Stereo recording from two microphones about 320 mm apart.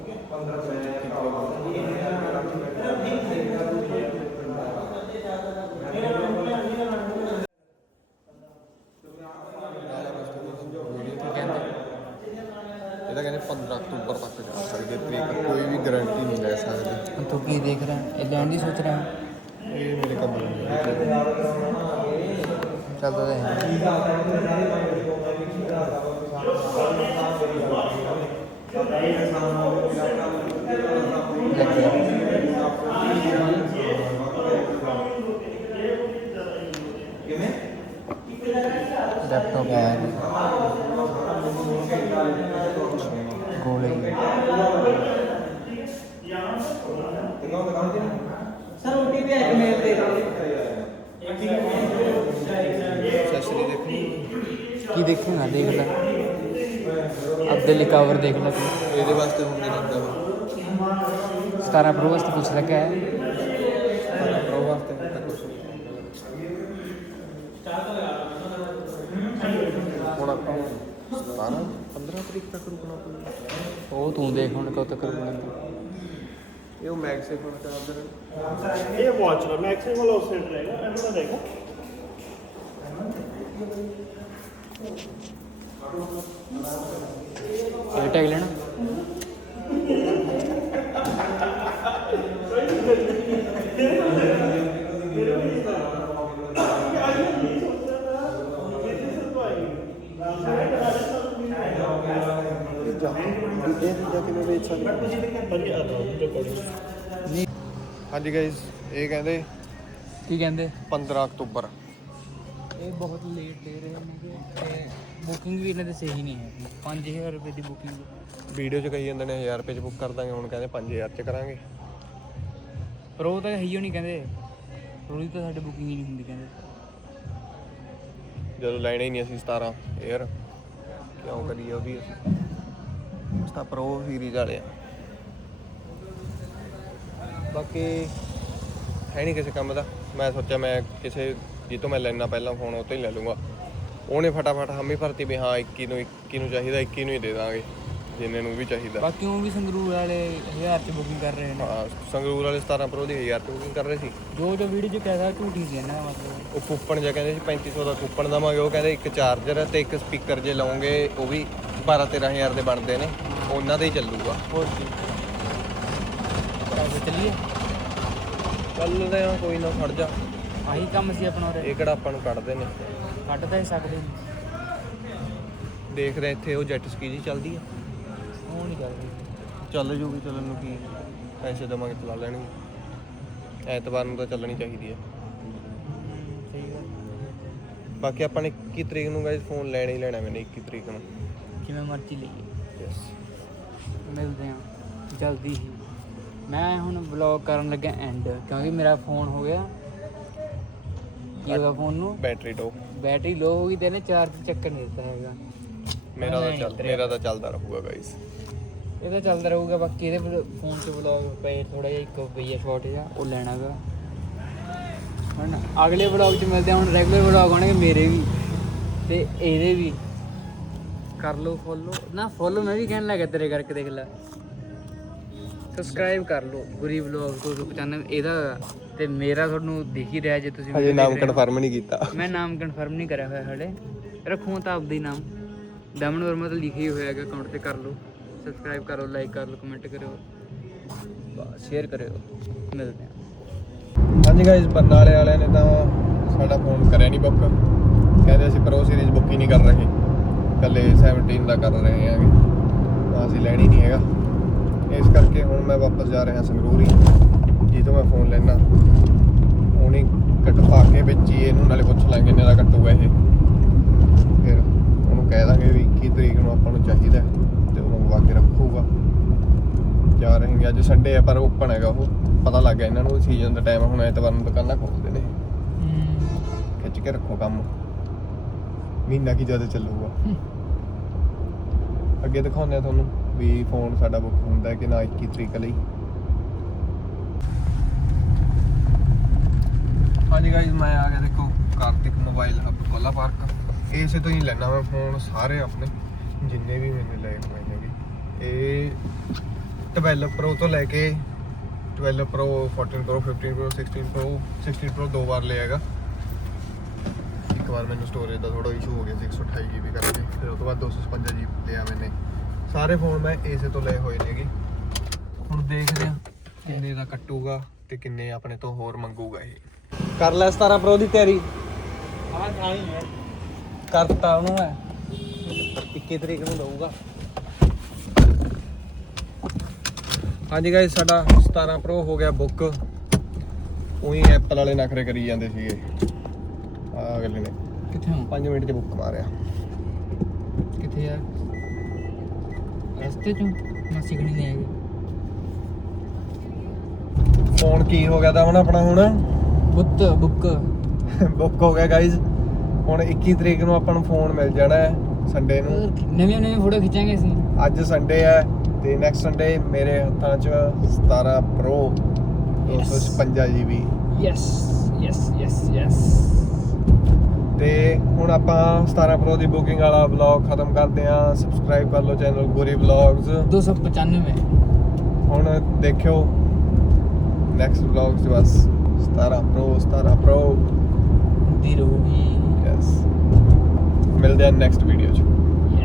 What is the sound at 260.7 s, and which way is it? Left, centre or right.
Speech, centre.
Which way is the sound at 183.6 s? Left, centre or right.
Centre.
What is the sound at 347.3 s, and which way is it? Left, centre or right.
Speech, centre.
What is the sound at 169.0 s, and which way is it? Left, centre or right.
Speech, centre.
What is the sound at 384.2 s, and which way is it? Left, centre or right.
Speech, centre.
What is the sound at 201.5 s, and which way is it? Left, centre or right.
Speech, centre.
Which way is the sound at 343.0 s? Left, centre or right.
Centre.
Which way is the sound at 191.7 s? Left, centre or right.
Centre.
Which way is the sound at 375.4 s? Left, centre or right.
Centre.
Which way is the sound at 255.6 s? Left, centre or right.
Centre.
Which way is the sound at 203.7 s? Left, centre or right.
Centre.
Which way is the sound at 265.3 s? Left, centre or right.
Centre.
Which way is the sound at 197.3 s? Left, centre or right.
Right.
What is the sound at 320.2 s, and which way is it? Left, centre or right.
Speech, centre.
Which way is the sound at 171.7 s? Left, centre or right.
Centre.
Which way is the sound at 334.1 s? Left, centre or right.
Centre.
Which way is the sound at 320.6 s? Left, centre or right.
Centre.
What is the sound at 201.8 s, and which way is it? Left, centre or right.
Speech, right.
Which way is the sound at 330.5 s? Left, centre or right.
Centre.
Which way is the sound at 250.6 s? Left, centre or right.
Centre.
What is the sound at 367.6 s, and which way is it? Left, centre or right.
Speech, centre.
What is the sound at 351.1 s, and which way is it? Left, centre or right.
Speech, centre.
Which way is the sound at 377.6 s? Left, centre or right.
Centre.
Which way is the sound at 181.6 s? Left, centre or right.
Centre.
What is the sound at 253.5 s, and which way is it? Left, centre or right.
Speech, centre.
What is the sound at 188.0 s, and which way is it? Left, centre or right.
Speech, centre.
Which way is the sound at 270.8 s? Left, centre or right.
Centre.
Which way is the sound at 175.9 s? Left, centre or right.
Centre.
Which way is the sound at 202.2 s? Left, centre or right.
Centre.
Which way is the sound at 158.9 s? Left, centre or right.
Centre.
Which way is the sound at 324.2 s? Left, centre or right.
Centre.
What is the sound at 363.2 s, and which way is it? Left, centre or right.
Speech, centre.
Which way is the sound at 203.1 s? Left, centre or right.
Right.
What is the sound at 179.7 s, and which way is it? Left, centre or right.
Speech, centre.